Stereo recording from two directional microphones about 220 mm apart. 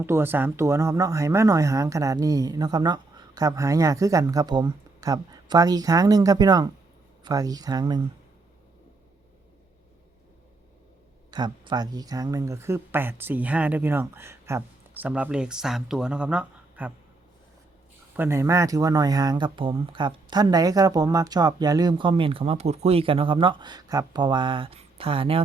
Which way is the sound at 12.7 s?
10° right (ahead or behind).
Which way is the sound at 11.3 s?
20° right (ahead or behind).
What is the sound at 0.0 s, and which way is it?
Speech, 10° right (ahead or behind).